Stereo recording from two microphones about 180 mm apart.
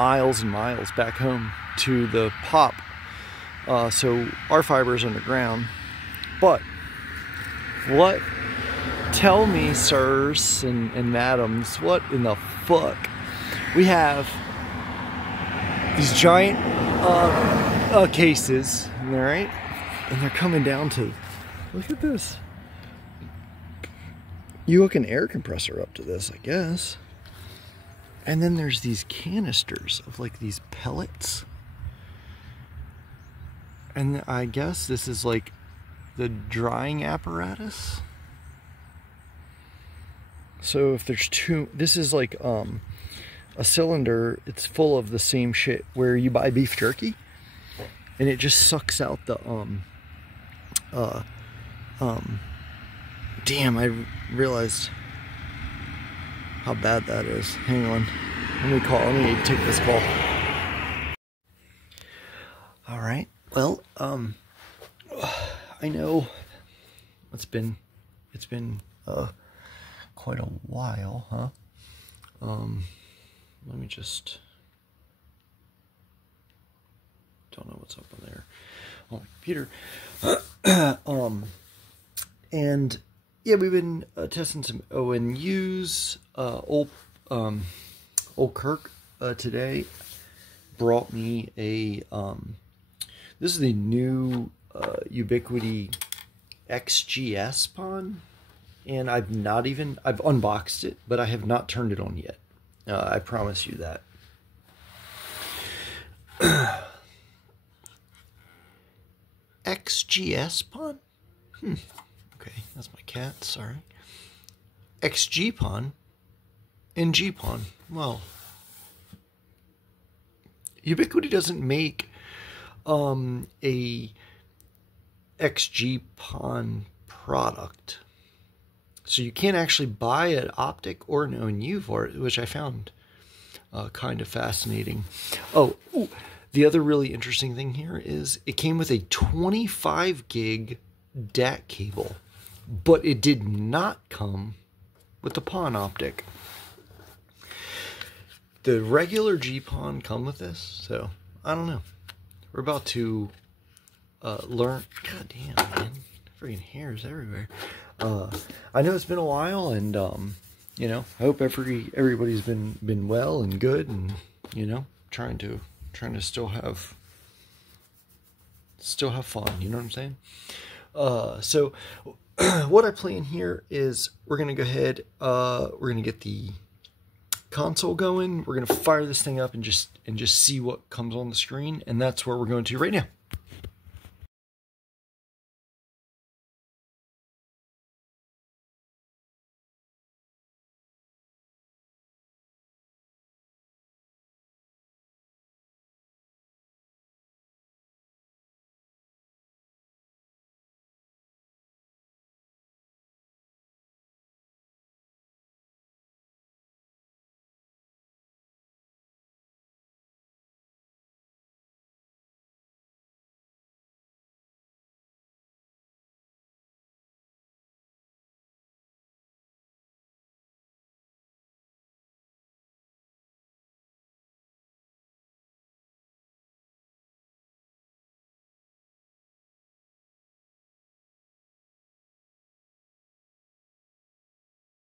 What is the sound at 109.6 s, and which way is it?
Speech, centre (ahead or behind).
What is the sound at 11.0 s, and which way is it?
Speech, 5° right (ahead or behind).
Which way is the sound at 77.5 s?
5° right (ahead or behind).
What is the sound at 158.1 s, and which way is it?
Speech, 20° right (ahead or behind).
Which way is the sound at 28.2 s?
25° right (ahead or behind).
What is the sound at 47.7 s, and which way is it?
Speech, 5° right (ahead or behind).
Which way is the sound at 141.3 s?
Centre (ahead or behind).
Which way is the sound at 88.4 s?
20° right (ahead or behind).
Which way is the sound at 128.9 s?
5° right (ahead or behind).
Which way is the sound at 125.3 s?
5° right (ahead or behind).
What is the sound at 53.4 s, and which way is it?
Speech, centre (ahead or behind).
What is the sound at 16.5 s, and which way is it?
Vehicle, 40° left (ahead or behind).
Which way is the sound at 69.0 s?
20° right (ahead or behind).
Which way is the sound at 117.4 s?
Centre (ahead or behind).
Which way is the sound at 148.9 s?
Centre (ahead or behind).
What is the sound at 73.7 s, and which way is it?
Speech, centre (ahead or behind).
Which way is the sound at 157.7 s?
10° right (ahead or behind).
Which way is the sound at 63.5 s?
25° right (ahead or behind).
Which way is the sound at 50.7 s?
Centre (ahead or behind).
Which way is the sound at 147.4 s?
5° right (ahead or behind).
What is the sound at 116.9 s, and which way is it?
Speech, centre (ahead or behind).